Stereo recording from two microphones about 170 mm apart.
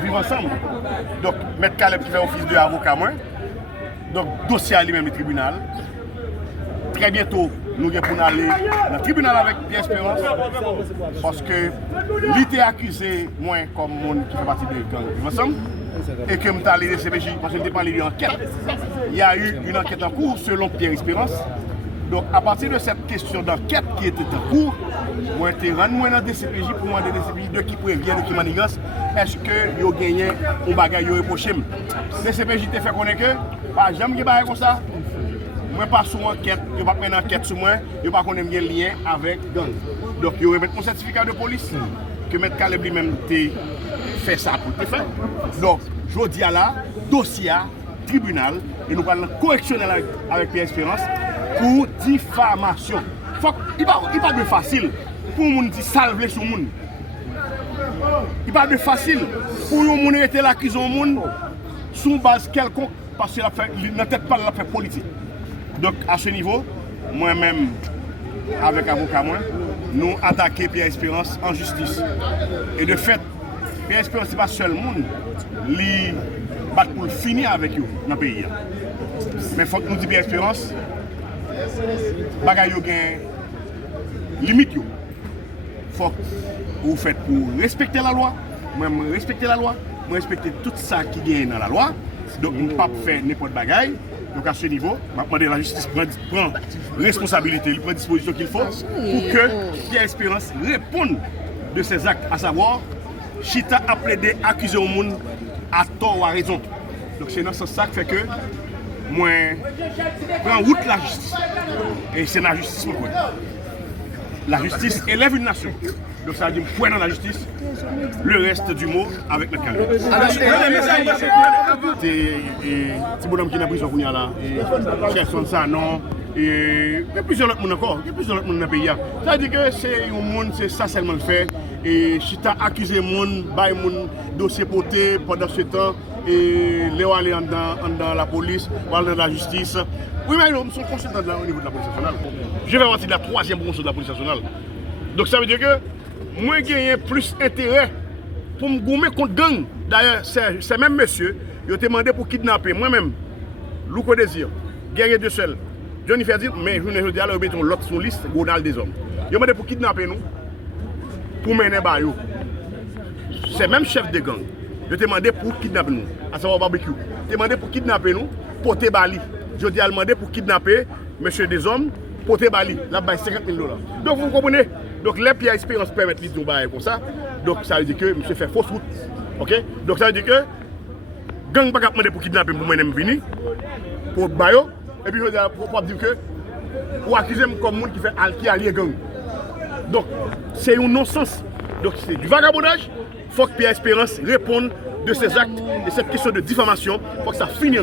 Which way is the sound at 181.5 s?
20° right (ahead or behind).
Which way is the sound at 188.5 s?
25° right (ahead or behind).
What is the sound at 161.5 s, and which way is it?
Speech, 15° right (ahead or behind).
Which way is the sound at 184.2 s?
20° right (ahead or behind).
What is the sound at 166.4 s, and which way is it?
A man's voice, 20° right (ahead or behind).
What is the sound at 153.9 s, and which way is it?
A man's voice, 20° right (ahead or behind).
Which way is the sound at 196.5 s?
25° right (ahead or behind).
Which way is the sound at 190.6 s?
20° right (ahead or behind).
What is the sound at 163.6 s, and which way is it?
A man's voice, 20° right (ahead or behind).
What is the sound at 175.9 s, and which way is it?
A man's voice, 25° right (ahead or behind).